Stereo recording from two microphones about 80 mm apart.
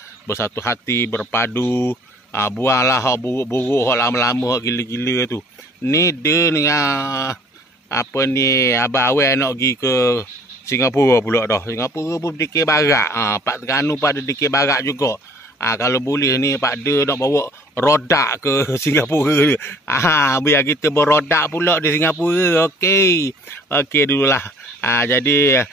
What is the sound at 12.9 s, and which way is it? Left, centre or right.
A man's voice, left.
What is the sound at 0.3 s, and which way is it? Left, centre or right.
A man's voice, left.